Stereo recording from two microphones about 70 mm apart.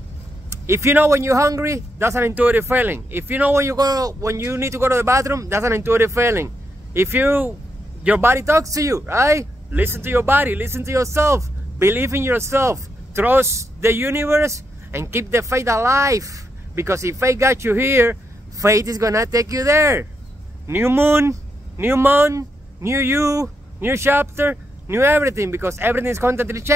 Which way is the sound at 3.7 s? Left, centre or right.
Right.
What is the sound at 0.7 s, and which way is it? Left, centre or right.
Speech, right.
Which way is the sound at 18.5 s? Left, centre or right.
Right.